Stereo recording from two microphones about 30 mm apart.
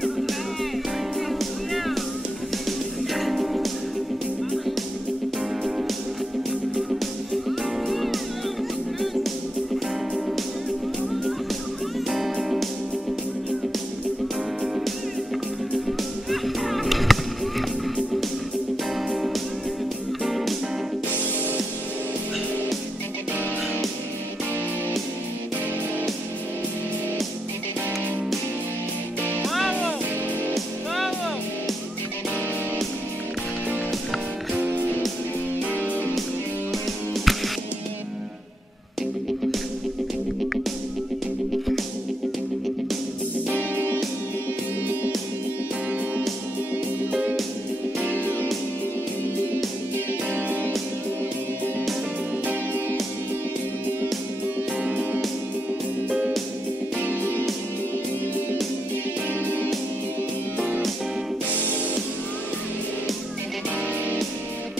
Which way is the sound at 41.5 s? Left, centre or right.
Centre.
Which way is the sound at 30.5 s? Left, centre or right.
Centre.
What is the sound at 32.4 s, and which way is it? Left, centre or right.
Music, right.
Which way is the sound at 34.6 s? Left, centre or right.
Right.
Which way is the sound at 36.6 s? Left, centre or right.
Centre.